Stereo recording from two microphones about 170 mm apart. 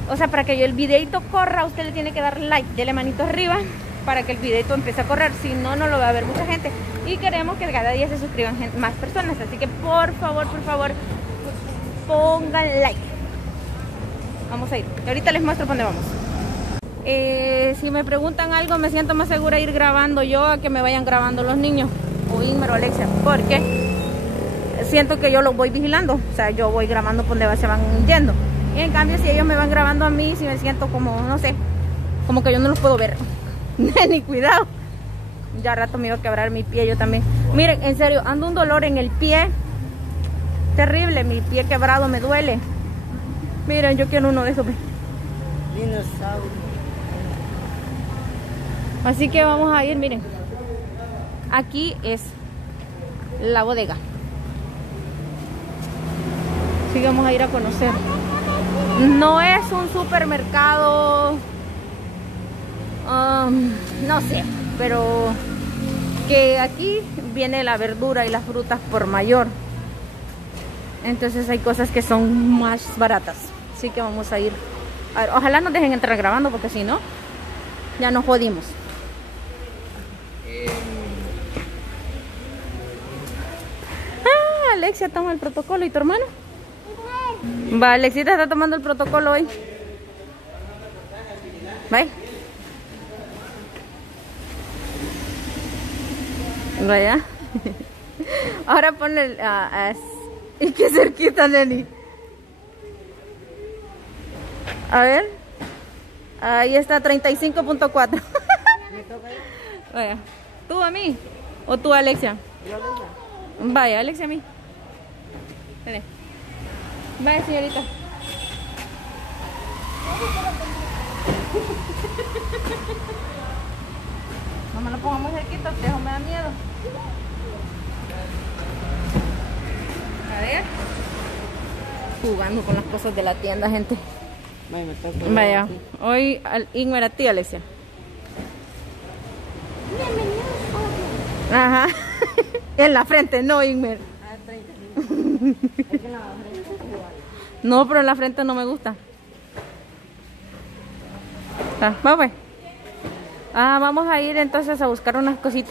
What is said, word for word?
O sea, para que el videito corra, usted le tiene que dar like, dele manito arriba para que el videito empiece a correr, si no, no lo va a ver mucha gente. Y queremos que cada día se suscriban más personas, así que por favor, por favor, pongan like. Vamos a ir, y ahorita les muestro por dónde vamos. Eh, si me preguntan algo, me siento más segura ir grabando yo a que me vayan grabando los niños, o Inmer o Alexia, porque siento que yo los voy vigilando, o sea, yo voy grabando por donde se van yendo. Y en cambio, si ellos me van grabando a mí, si me siento como, no sé, como que yo no los puedo ver. Ni cuidado. Ya rato me iba a quebrar mi pie yo también. Miren, en serio, ando un dolor en el pie terrible, mi pie quebrado me duele. Miren, yo quiero uno de esos. Dinosaurio. Así que vamos a ir, miren. Aquí es la bodega. Así que vamos a ir a conocer. No es un supermercado, um, no sé, pero que aquí viene la verdura y las frutas por mayor. Entonces hay cosas que son más baratas. Así que vamos a ir. A ver, ojalá nos dejen entrar grabando, porque si no, ya nos jodimos. Ah, Alexia toma el protocolo. ¿Y tu hermano? Va, Alexita está tomando el protocolo hoy. Vaya. Vaya. Ahora ponle el... Uh, uh, y qué cerquita, Nelly. A ver. Ahí está, treinta y cinco punto cuatro. Vaya. ¿Tú a mí? ¿O tú a Alexia? Yo a Alexia. Vaya, Alexia a mí. Dale. Vaya, señorita. No me lo ponga muy cerquita, eso me da miedo. A ver. Jugando con las cosas de la tienda, gente. Vaya, me toca. Vaya. Hoy al Inmer a ti, Alexia. Ajá. En la frente, no, Inmer. Ah, treinta y cinco. No, pero en la frente no me gusta. Ah, vamos. Ah, vamos a ir entonces a buscar unas cositas.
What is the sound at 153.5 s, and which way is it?
Speech, 20° right (ahead or behind).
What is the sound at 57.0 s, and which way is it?
A woman's voice, 40° right (ahead or behind).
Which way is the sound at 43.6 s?
15° right (ahead or behind).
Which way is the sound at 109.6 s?
30° right (ahead or behind).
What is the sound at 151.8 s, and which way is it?
Speech, 20° right (ahead or behind).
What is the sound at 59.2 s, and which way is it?
Speech, 10° right (ahead or behind).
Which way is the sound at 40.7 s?
15° right (ahead or behind).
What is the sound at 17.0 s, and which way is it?
Speech, 15° right (ahead or behind).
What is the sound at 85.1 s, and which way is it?
Speech, 10° left (ahead or behind).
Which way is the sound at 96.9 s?
20° right (ahead or behind).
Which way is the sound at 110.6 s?
50° right (ahead or behind).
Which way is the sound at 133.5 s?
20° right (ahead or behind).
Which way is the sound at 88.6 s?
20° right (ahead or behind).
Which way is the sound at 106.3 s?
20° right (ahead or behind).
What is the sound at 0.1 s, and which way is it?
A woman's voice, 5° left (ahead or behind).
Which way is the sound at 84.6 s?
25° right (ahead or behind).